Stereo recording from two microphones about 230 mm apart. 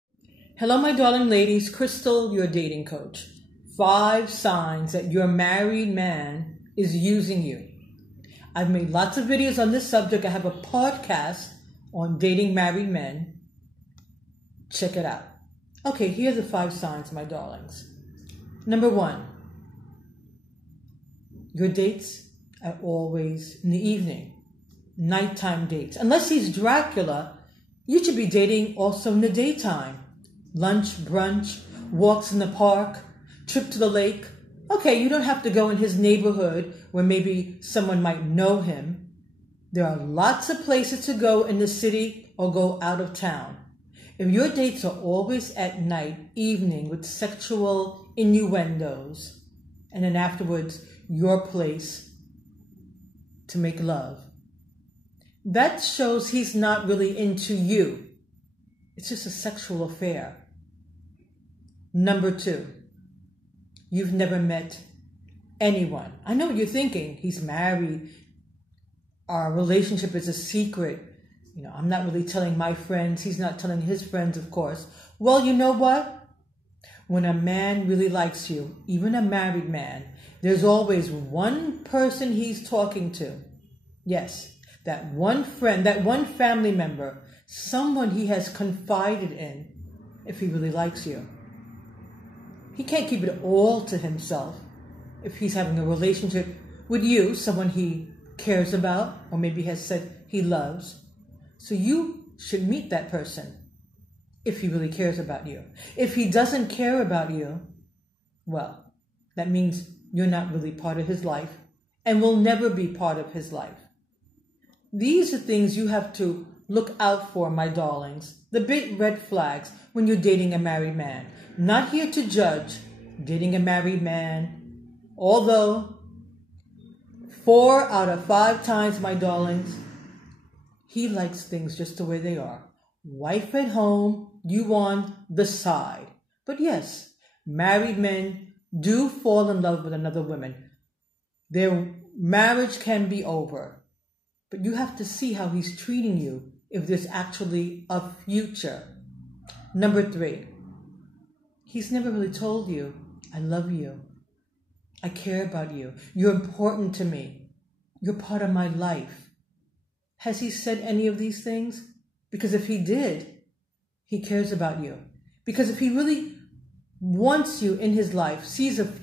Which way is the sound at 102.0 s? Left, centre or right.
Centre.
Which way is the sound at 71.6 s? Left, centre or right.
Centre.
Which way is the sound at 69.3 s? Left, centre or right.
Centre.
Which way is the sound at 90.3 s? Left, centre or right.
Centre.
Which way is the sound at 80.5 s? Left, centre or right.
Centre.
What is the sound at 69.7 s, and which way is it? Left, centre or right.
Speech, centre.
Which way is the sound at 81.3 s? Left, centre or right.
Centre.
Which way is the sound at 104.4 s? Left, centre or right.
Centre.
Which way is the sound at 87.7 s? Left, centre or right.
Centre.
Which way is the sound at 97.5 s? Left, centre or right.
Centre.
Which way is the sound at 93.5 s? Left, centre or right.
Centre.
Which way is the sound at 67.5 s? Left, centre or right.
Centre.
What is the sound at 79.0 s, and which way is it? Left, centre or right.
Speech, centre.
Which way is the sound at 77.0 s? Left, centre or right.
Centre.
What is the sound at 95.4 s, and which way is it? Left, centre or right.
A woman's voice, centre.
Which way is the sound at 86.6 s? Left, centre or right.
Centre.